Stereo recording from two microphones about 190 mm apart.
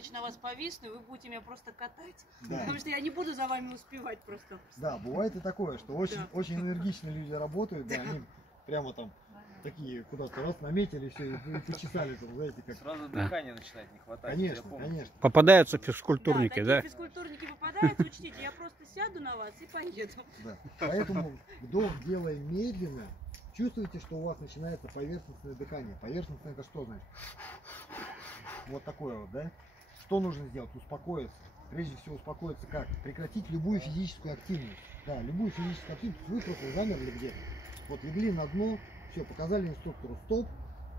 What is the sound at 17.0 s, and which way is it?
Speech, 70° right (ahead or behind).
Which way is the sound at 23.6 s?
60° left (ahead or behind).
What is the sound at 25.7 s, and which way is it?
Speech, 30° left (ahead or behind).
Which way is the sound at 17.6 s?
55° right (ahead or behind).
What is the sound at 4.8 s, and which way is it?
Speech, 20° left (ahead or behind).